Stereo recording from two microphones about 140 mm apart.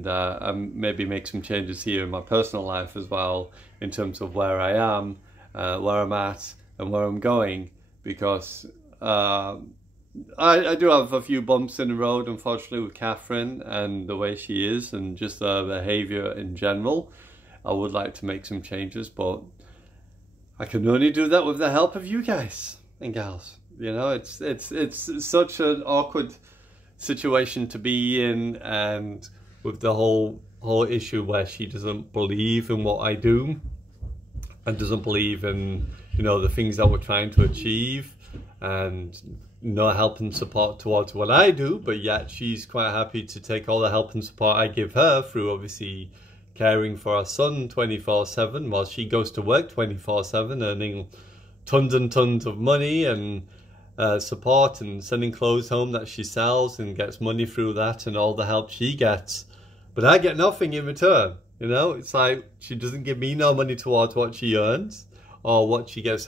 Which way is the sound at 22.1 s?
10° right (ahead or behind).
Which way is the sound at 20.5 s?
10° right (ahead or behind).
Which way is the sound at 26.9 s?
10° right (ahead or behind).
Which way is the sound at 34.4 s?
10° right (ahead or behind).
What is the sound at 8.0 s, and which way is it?
Speech, 20° right (ahead or behind).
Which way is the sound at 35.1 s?
10° right (ahead or behind).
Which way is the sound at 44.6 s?
10° right (ahead or behind).